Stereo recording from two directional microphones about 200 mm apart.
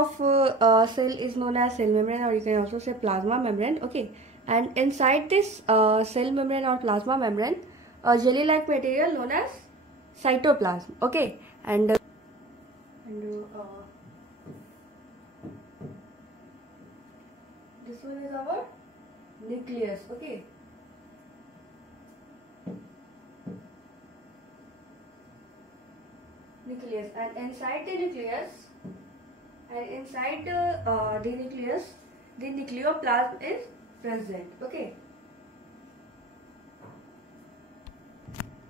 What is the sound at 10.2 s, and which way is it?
A woman's voice, 25° right (ahead or behind).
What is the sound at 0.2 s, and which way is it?
A woman's voice, 30° right (ahead or behind).